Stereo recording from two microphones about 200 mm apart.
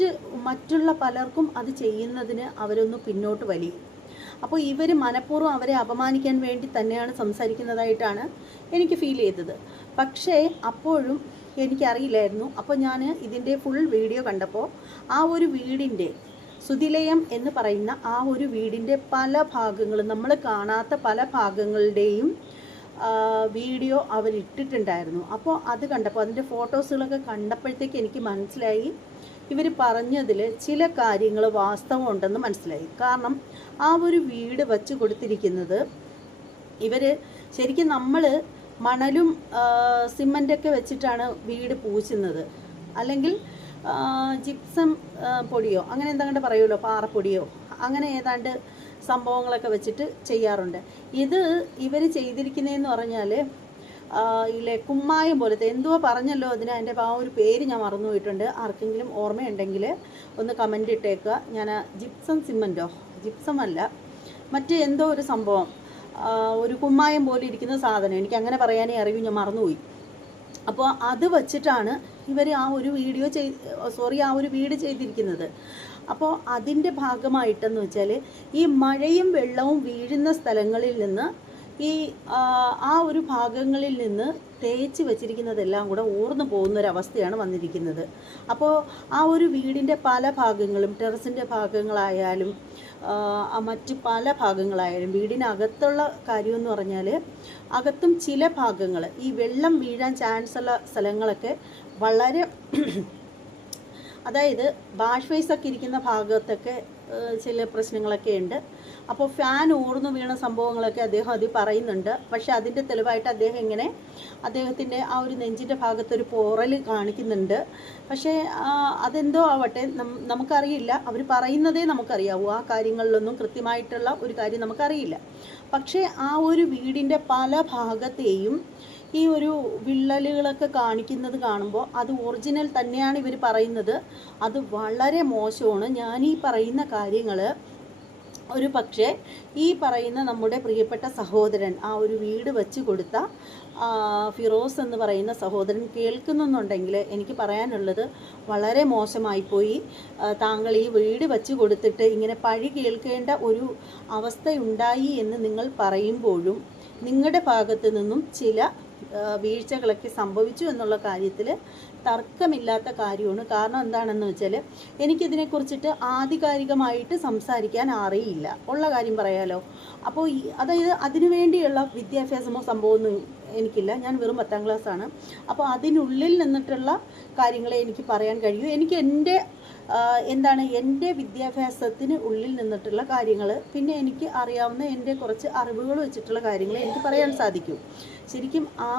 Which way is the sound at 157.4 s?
30° right (ahead or behind).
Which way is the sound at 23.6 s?
10° right (ahead or behind).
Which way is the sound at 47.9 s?
10° right (ahead or behind).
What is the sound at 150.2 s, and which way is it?
A woman's voice, 5° right (ahead or behind).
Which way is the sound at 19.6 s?
5° right (ahead or behind).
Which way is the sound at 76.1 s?
10° right (ahead or behind).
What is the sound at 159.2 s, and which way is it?
A woman's voice, 5° right (ahead or behind).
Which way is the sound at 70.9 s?
5° right (ahead or behind).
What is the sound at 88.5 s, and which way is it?
A woman's voice, 10° right (ahead or behind).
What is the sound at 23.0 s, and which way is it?
A woman's voice, 5° right (ahead or behind).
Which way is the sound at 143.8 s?
5° right (ahead or behind).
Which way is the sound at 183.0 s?
10° right (ahead or behind).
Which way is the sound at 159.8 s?
5° right (ahead or behind).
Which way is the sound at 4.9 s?
5° right (ahead or behind).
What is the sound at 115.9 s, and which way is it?
A woman's voice, 5° right (ahead or behind).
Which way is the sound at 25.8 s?
10° right (ahead or behind).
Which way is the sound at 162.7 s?
5° right (ahead or behind).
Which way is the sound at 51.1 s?
5° right (ahead or behind).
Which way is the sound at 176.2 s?
5° right (ahead or behind).